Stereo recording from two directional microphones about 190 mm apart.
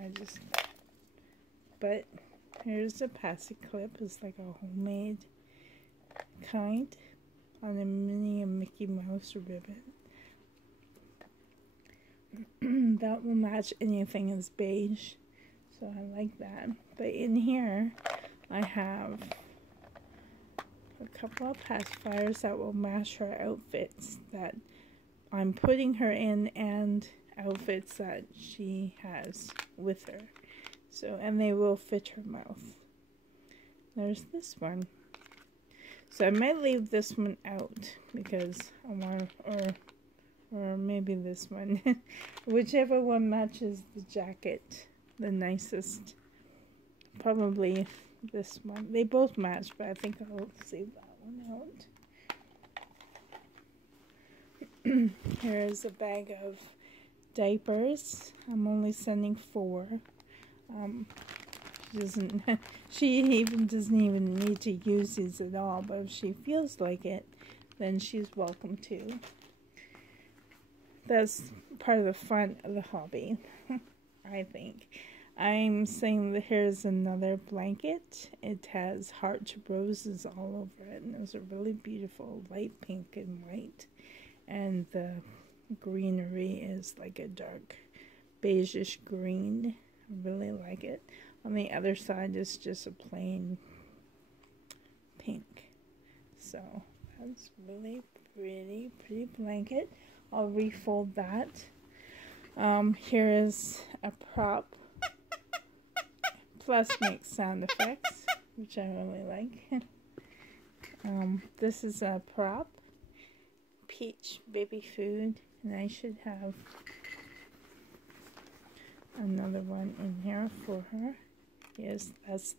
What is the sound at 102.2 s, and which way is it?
Speech, 35° right (ahead or behind).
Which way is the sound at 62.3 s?
30° right (ahead or behind).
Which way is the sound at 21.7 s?
40° right (ahead or behind).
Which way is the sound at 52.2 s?
30° right (ahead or behind).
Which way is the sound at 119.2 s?
35° right (ahead or behind).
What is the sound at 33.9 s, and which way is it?
Speech, 35° right (ahead or behind).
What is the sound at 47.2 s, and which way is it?
Speech, 35° right (ahead or behind).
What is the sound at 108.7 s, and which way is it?
A woman's voice, 45° right (ahead or behind).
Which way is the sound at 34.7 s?
5° right (ahead or behind).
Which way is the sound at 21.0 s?
40° right (ahead or behind).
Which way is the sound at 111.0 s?
40° right (ahead or behind).